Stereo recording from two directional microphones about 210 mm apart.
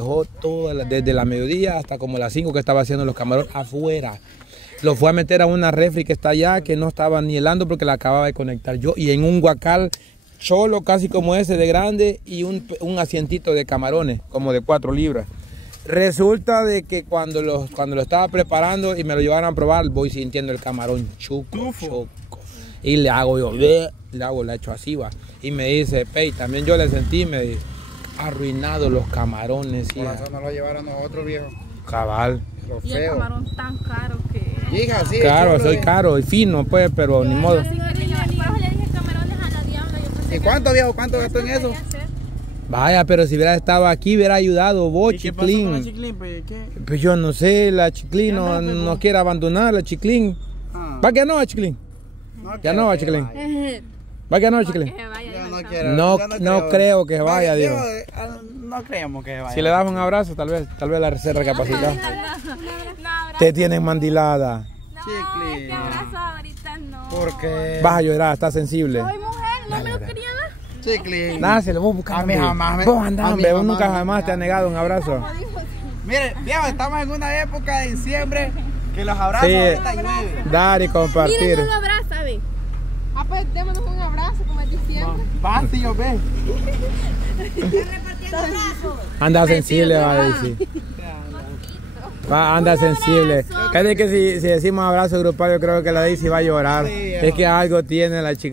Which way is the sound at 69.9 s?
50° right (ahead or behind).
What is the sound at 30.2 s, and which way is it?
Speech, 50° left (ahead or behind).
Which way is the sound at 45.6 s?
30° left (ahead or behind).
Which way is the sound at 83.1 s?
20° left (ahead or behind).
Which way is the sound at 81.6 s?
55° right (ahead or behind).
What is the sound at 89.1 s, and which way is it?
Speech, 25° right (ahead or behind).